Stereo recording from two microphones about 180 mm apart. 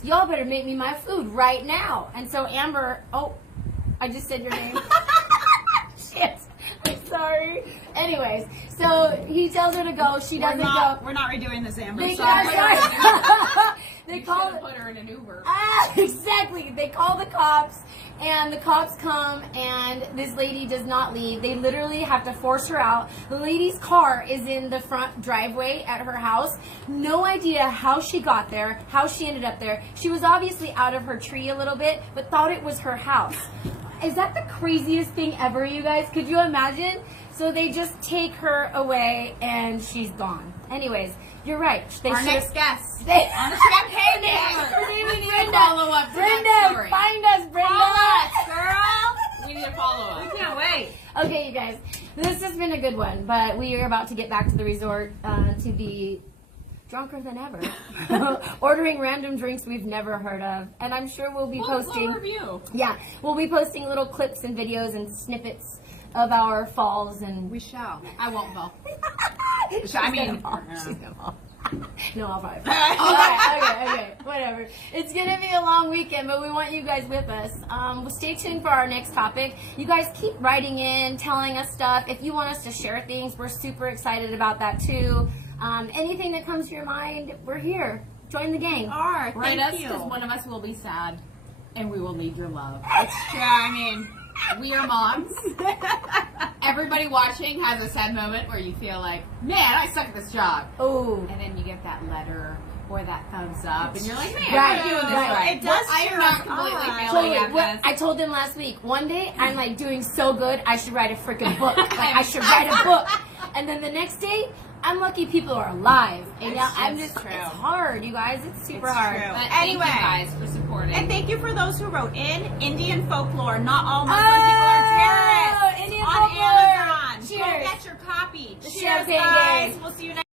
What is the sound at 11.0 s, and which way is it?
A woman's voice, 5° left (ahead or behind).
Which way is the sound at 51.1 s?
15° right (ahead or behind).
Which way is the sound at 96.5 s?
25° left (ahead or behind).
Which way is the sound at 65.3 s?
15° right (ahead or behind).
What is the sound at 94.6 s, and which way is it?
A woman's voice, 25° left (ahead or behind).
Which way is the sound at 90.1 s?
25° left (ahead or behind).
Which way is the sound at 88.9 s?
Centre (ahead or behind).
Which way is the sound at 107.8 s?
15° right (ahead or behind).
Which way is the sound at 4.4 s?
Centre (ahead or behind).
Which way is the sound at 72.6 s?
5° left (ahead or behind).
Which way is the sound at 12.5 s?
15° right (ahead or behind).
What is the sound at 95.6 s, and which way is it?
Chuckle, 5° left (ahead or behind).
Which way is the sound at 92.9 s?
15° right (ahead or behind).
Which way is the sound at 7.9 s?
15° right (ahead or behind).